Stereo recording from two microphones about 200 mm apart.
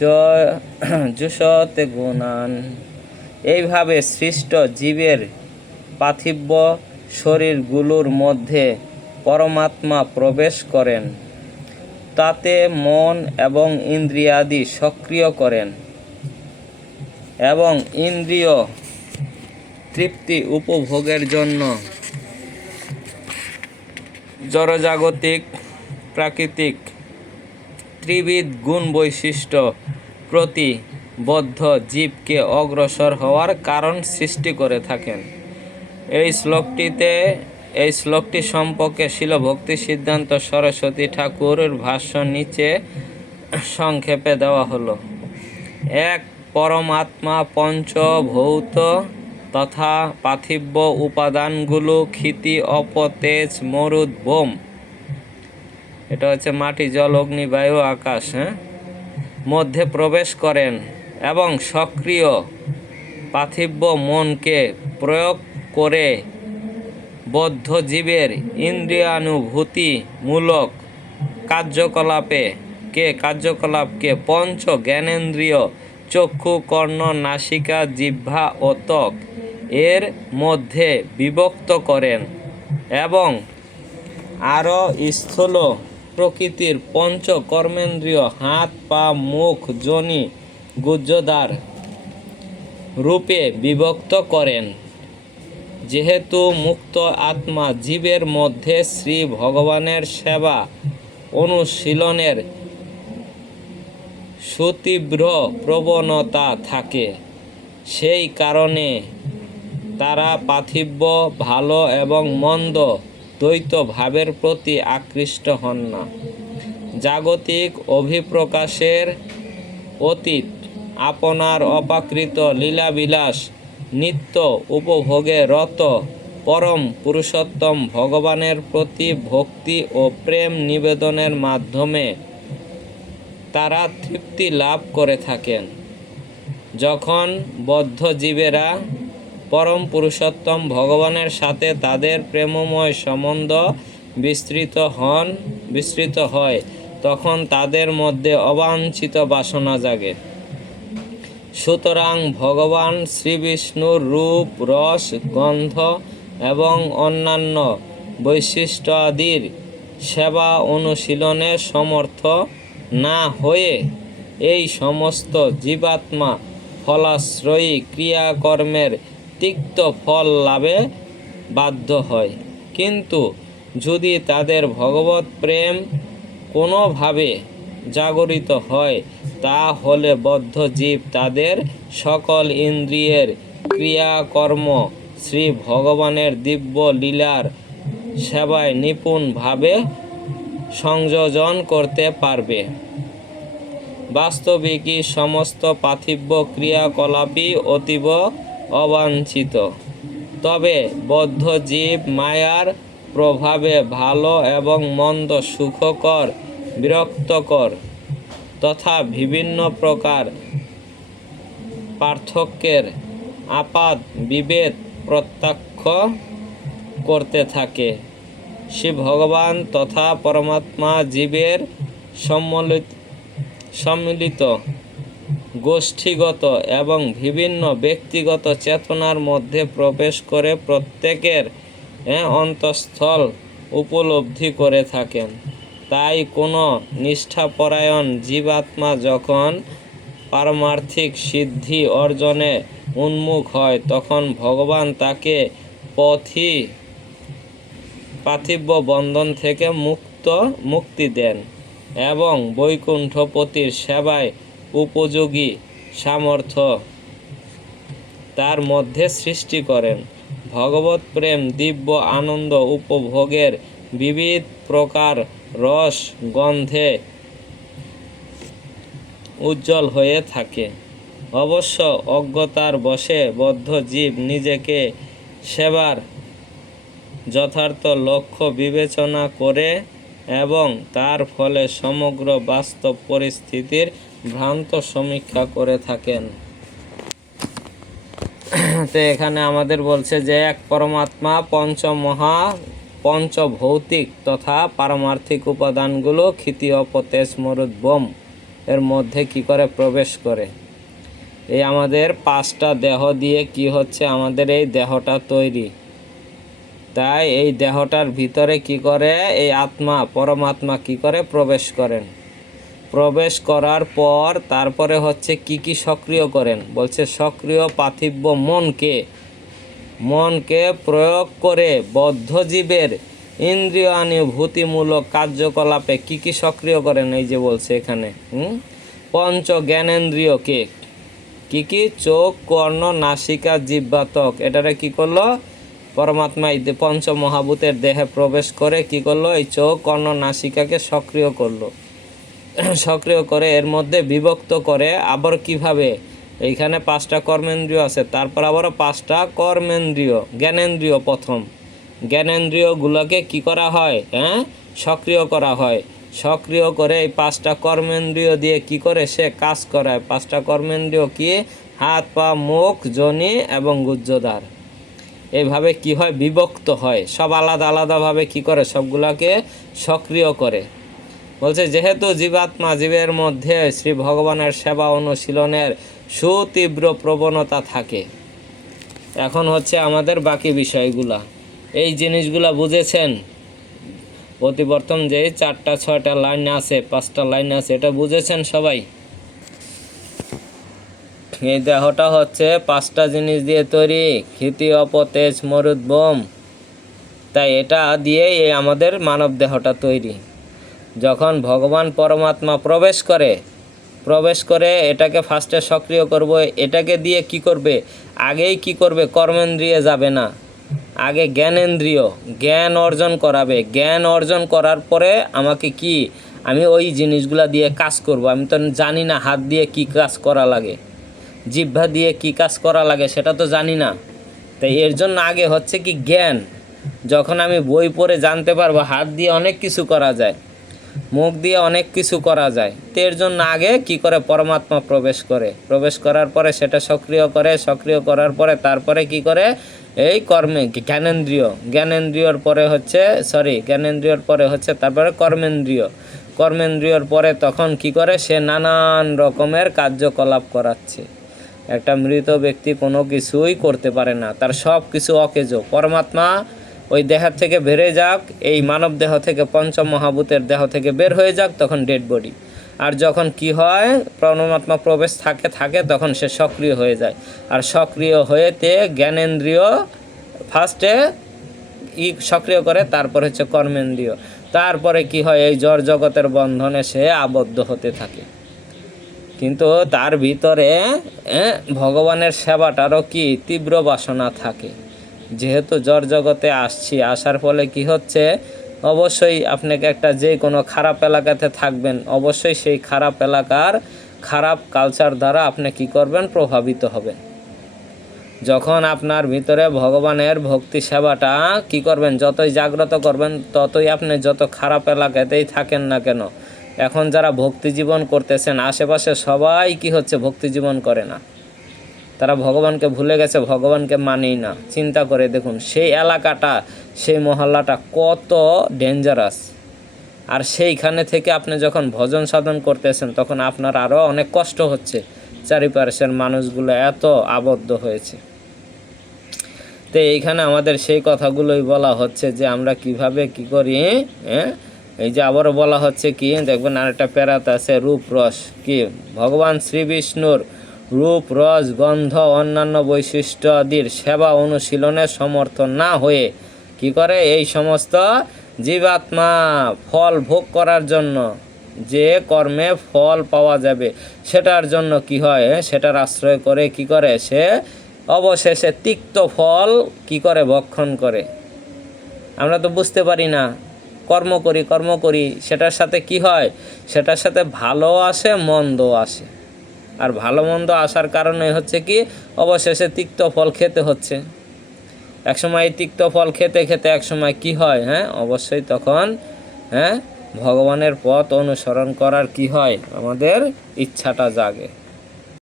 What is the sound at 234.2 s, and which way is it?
Speech, 25° left (ahead or behind).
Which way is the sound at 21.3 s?
10° right (ahead or behind).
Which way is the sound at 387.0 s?
45° left (ahead or behind).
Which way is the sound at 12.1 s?
5° left (ahead or behind).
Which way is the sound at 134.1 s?
20° left (ahead or behind).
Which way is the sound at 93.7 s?
20° left (ahead or behind).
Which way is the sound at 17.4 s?
10° left (ahead or behind).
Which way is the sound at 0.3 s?
10° left (ahead or behind).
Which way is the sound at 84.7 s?
15° left (ahead or behind).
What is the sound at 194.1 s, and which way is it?
Speech, 25° left (ahead or behind).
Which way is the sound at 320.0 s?
20° left (ahead or behind).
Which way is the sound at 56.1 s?
5° right (ahead or behind).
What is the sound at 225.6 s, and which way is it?
Speech, 25° left (ahead or behind).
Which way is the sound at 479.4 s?
5° left (ahead or behind).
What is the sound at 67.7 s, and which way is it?
A man's voice, 10° right (ahead or behind).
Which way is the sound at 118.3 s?
25° left (ahead or behind).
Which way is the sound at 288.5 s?
5° right (ahead or behind).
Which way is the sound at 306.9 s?
20° left (ahead or behind).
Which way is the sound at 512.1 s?
10° left (ahead or behind).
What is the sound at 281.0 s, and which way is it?
A man's voice, 30° left (ahead or behind).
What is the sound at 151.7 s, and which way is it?
Speech, 25° left (ahead or behind).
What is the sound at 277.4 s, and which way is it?
Speech, 30° left (ahead or behind).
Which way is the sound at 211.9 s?
25° left (ahead or behind).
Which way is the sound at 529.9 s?
Centre (ahead or behind).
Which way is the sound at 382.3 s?
45° left (ahead or behind).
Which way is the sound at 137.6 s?
25° left (ahead or behind).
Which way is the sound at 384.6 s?
30° left (ahead or behind).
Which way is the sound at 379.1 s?
25° left (ahead or behind).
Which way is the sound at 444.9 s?
5° left (ahead or behind).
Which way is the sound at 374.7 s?
20° left (ahead or behind).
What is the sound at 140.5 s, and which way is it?
Speech, 20° left (ahead or behind).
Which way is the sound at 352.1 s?
25° left (ahead or behind).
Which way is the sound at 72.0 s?
10° right (ahead or behind).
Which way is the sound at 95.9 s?
25° left (ahead or behind).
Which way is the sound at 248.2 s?
30° left (ahead or behind).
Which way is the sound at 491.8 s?
5° left (ahead or behind).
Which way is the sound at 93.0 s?
20° left (ahead or behind).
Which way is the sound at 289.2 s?
20° left (ahead or behind).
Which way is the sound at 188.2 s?
25° left (ahead or behind).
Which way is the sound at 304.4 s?
25° left (ahead or behind).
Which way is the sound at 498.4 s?
Centre (ahead or behind).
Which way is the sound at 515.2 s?
5° left (ahead or behind).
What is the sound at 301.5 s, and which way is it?
A man's voice, 20° left (ahead or behind).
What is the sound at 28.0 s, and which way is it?
A man's voice, 10° right (ahead or behind).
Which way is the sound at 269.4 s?
30° left (ahead or behind).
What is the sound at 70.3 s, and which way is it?
Speech, centre (ahead or behind).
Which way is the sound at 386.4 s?
30° left (ahead or behind).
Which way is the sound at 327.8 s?
20° left (ahead or behind).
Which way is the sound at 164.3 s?
25° left (ahead or behind).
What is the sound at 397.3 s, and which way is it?
Speech, centre (ahead or behind).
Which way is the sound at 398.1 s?
Centre (ahead or behind).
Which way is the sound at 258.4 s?
30° left (ahead or behind).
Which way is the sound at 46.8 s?
5° right (ahead or behind).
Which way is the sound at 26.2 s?
10° right (ahead or behind).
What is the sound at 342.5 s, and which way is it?
A man's voice, 20° left (ahead or behind).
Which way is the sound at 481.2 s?
5° right (ahead or behind).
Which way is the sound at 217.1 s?
25° left (ahead or behind).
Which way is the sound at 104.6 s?
20° left (ahead or behind).